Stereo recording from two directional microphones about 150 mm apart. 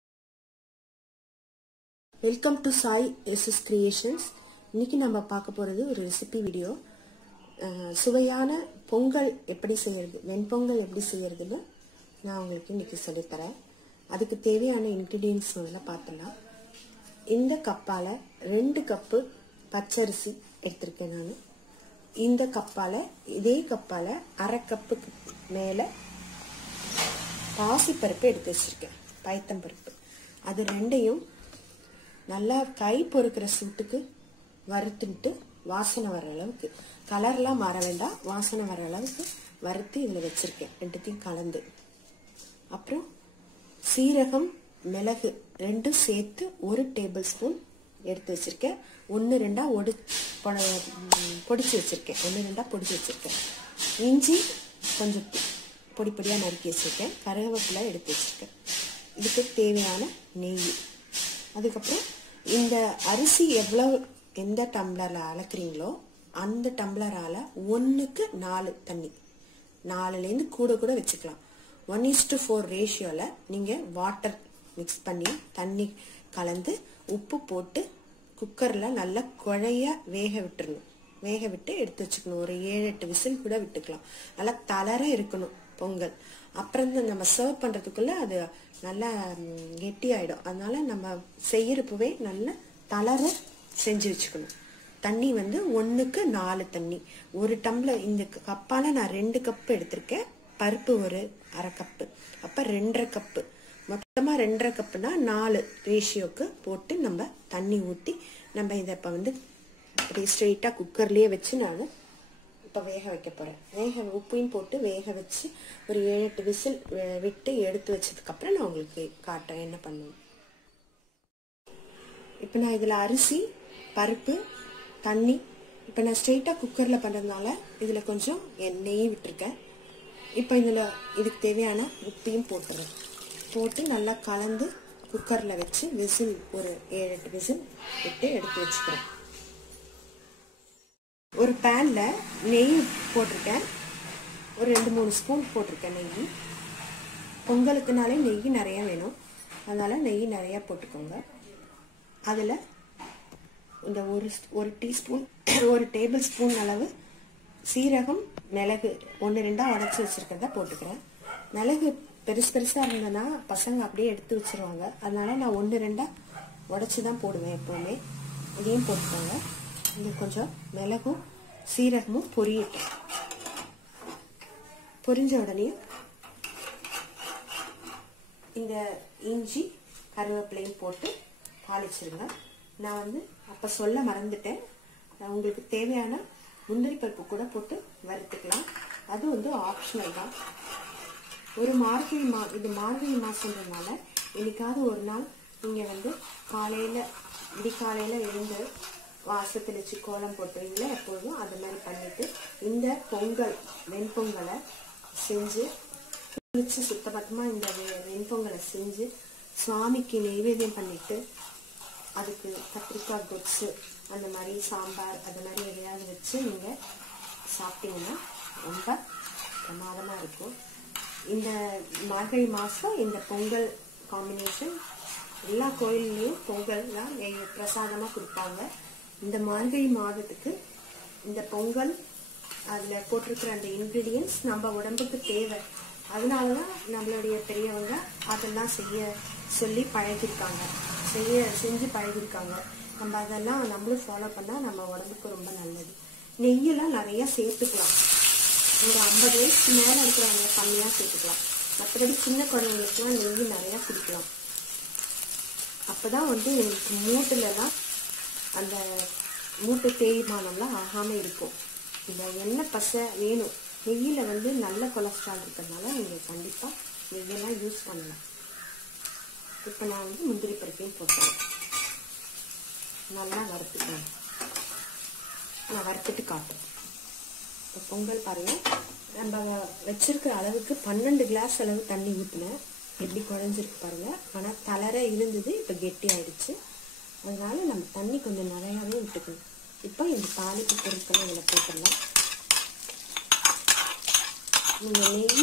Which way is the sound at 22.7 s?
35° left (ahead or behind).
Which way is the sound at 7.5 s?
30° left (ahead or behind).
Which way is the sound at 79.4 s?
30° left (ahead or behind).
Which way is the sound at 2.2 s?
30° left (ahead or behind).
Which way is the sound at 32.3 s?
35° left (ahead or behind).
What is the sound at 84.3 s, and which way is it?
Speech, 40° left (ahead or behind).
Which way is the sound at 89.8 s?
30° left (ahead or behind).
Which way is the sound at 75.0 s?
40° left (ahead or behind).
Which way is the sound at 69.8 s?
20° left (ahead or behind).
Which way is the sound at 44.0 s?
40° left (ahead or behind).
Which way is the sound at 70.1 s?
40° left (ahead or behind).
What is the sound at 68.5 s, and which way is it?
Speech, 40° left (ahead or behind).